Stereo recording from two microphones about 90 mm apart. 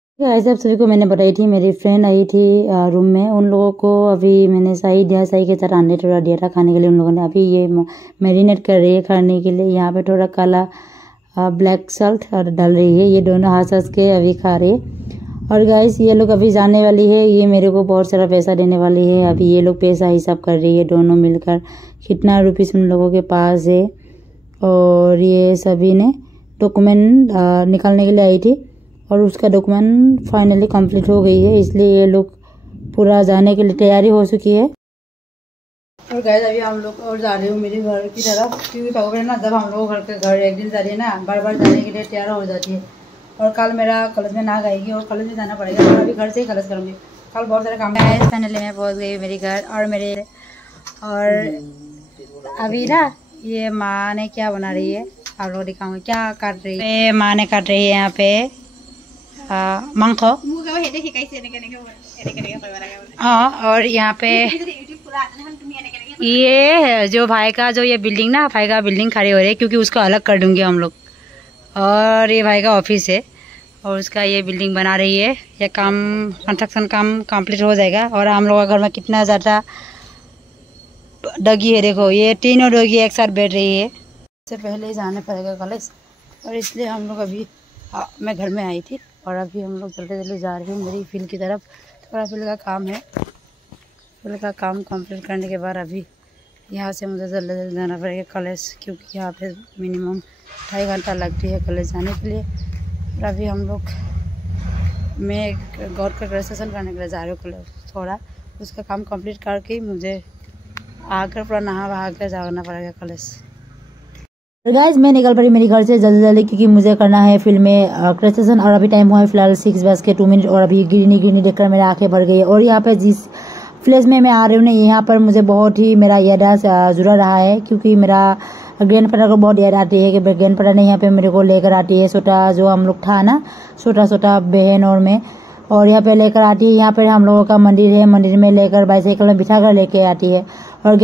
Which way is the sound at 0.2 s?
35° right (ahead or behind).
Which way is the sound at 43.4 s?
15° left (ahead or behind).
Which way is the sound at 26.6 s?
25° right (ahead or behind).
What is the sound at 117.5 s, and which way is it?
A woman's voice, 30° right (ahead or behind).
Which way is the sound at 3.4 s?
20° right (ahead or behind).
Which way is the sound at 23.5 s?
35° right (ahead or behind).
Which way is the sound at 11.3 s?
35° right (ahead or behind).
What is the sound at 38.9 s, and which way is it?
Speech, 25° left (ahead or behind).